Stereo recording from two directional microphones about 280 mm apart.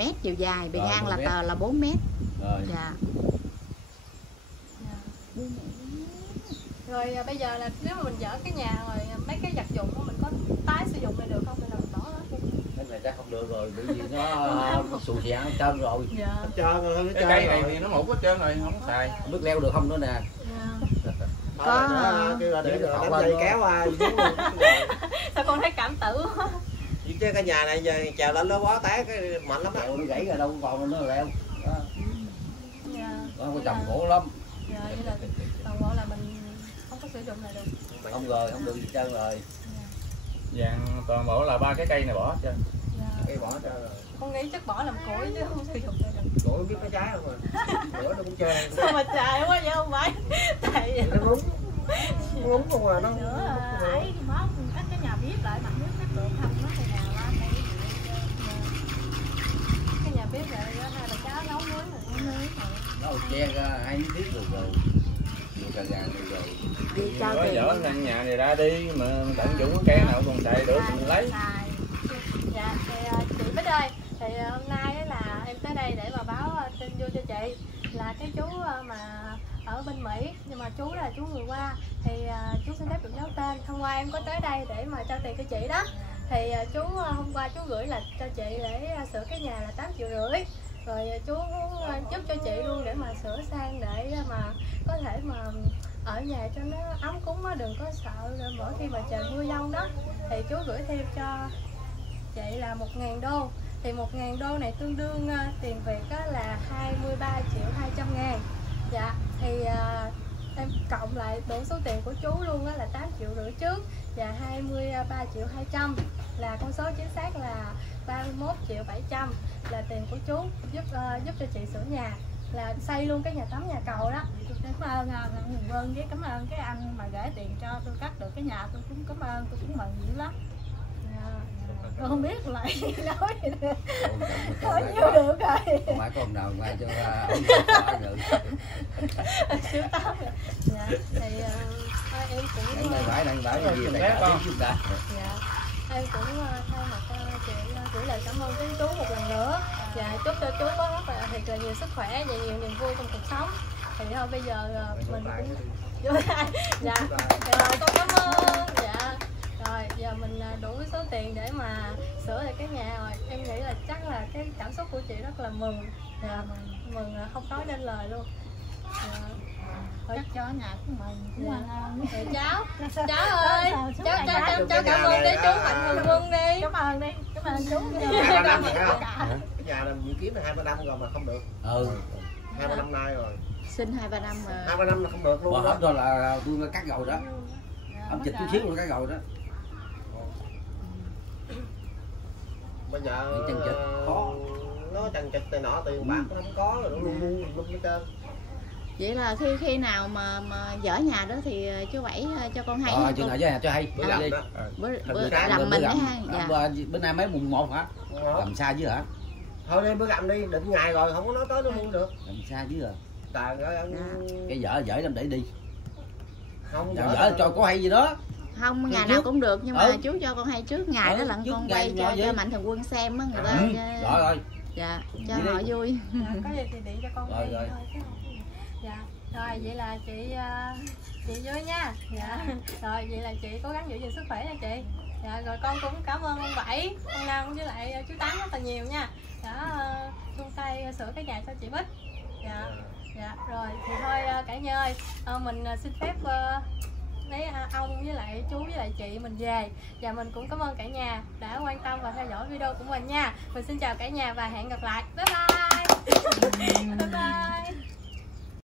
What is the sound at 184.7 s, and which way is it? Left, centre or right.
Speech, left.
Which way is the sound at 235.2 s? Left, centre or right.
Centre.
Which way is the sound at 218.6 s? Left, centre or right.
Centre.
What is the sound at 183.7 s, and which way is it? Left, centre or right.
A woman's voice, centre.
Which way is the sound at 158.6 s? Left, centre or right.
Centre.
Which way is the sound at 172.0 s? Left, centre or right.
Centre.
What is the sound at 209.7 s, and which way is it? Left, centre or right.
Speech, left.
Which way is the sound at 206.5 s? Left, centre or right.
Centre.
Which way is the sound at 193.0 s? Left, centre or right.
Left.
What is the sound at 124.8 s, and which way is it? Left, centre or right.
A woman's voice, centre.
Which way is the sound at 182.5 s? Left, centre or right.
Left.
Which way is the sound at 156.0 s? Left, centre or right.
Centre.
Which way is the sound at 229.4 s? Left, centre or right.
Centre.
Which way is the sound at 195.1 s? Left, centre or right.
Left.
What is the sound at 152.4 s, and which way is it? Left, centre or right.
Speech, left.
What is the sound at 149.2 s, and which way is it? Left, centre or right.
Speech, centre.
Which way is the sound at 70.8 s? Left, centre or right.
Centre.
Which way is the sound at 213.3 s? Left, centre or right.
Left.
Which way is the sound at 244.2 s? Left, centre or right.
Centre.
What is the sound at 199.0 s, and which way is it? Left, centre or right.
Speech, centre.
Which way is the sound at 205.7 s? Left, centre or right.
Centre.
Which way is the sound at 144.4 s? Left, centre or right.
Left.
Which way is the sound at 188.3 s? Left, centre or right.
Centre.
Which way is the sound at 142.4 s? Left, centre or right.
Left.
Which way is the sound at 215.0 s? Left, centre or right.
Centre.